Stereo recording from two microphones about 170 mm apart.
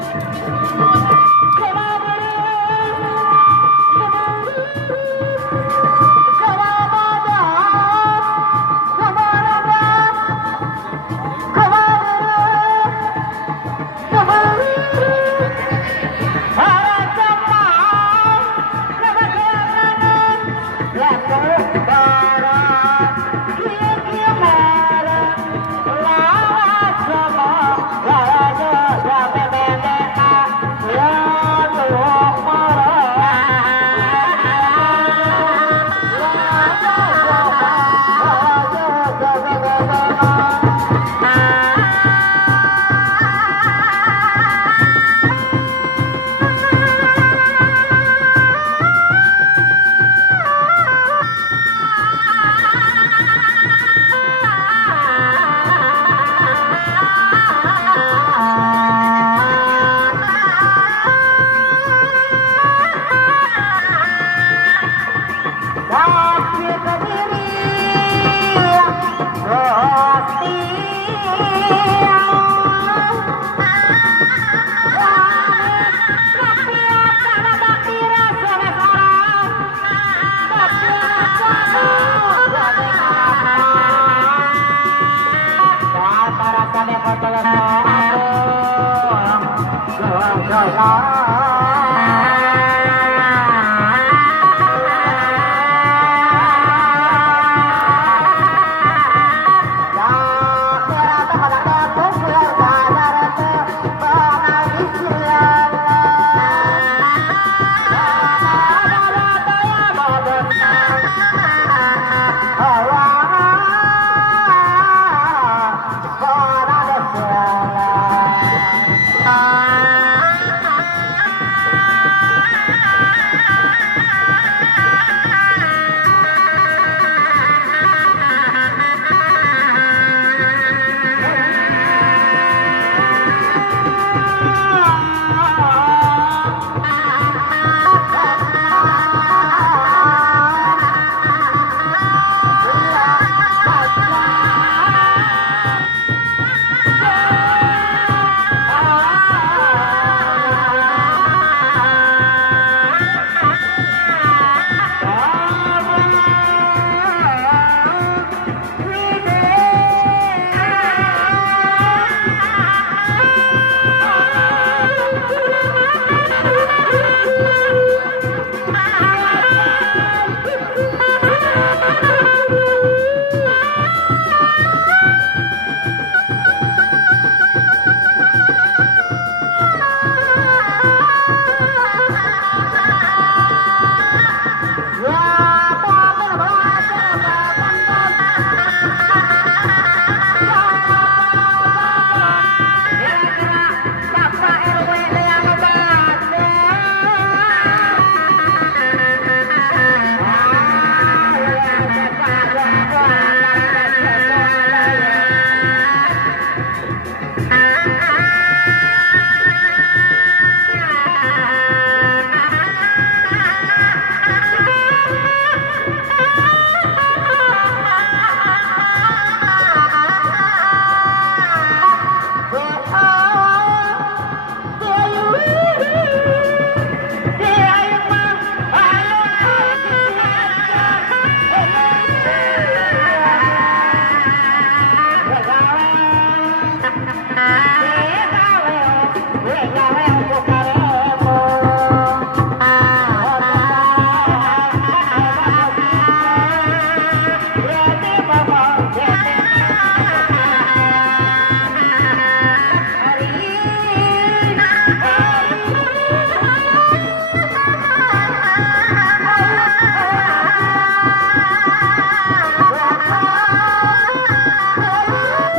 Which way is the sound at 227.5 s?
45° right (ahead or behind).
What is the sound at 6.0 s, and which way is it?
Music, 25° right (ahead or behind).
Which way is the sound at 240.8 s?
30° right (ahead or behind).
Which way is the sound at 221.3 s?
20° right (ahead or behind).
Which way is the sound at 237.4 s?
55° right (ahead or behind).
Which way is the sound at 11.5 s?
25° right (ahead or behind).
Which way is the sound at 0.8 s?
30° right (ahead or behind).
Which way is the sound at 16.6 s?
40° right (ahead or behind).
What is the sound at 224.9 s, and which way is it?
Music, 25° right (ahead or behind).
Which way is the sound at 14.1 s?
25° right (ahead or behind).